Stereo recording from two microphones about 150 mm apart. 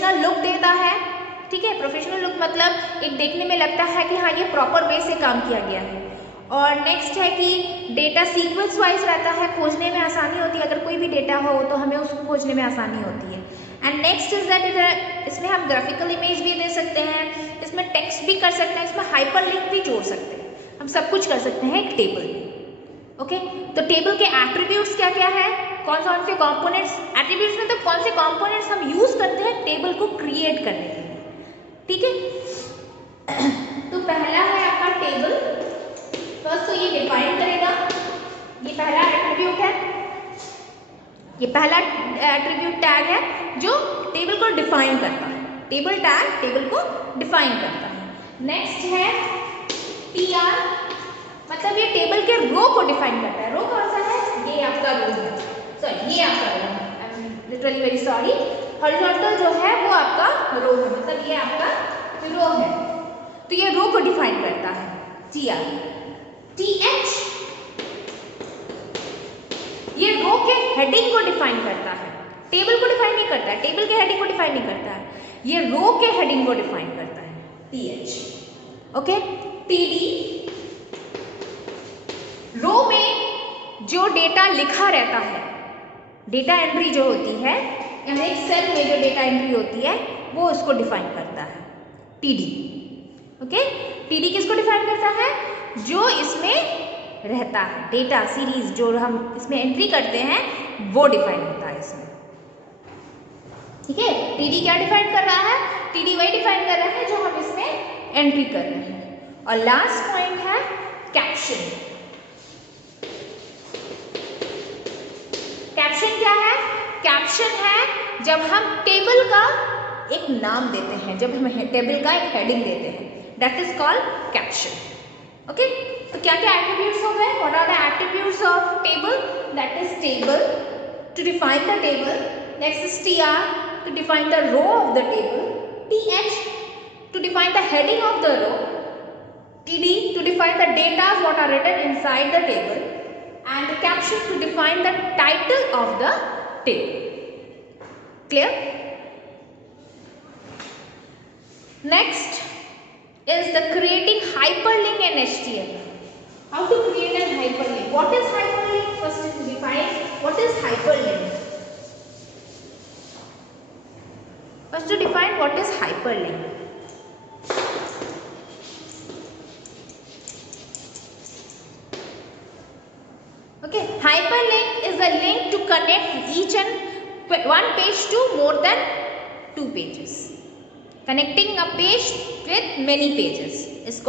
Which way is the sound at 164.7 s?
15° left (ahead or behind).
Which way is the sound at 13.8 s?
15° left (ahead or behind).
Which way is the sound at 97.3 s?
15° left (ahead or behind).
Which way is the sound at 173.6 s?
15° left (ahead or behind).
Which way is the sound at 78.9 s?
15° left (ahead or behind).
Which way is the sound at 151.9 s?
15° left (ahead or behind).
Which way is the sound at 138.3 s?
15° left (ahead or behind).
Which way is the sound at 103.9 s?
15° left (ahead or behind).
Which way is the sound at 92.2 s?
15° left (ahead or behind).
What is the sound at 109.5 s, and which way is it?
A woman's voice, 15° left (ahead or behind).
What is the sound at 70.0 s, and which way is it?
A woman's voice, 15° left (ahead or behind).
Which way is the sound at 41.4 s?
15° left (ahead or behind).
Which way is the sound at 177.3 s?
15° left (ahead or behind).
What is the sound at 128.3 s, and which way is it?
A woman's voice, 10° left (ahead or behind).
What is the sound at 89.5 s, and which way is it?
A woman's voice, 15° left (ahead or behind).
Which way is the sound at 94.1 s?
15° left (ahead or behind).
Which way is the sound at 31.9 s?
15° left (ahead or behind).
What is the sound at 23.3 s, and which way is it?
A woman's voice, 15° left (ahead or behind).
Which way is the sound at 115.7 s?
15° left (ahead or behind).